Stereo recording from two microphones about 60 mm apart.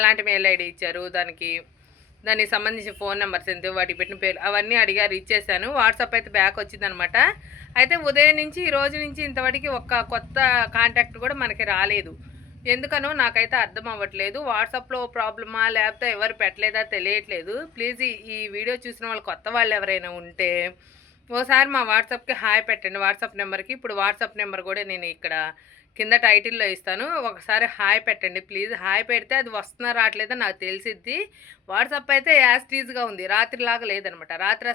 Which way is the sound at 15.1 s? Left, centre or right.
Right.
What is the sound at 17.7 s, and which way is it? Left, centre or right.
A woman's voice, right.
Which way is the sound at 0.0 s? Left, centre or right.
Right.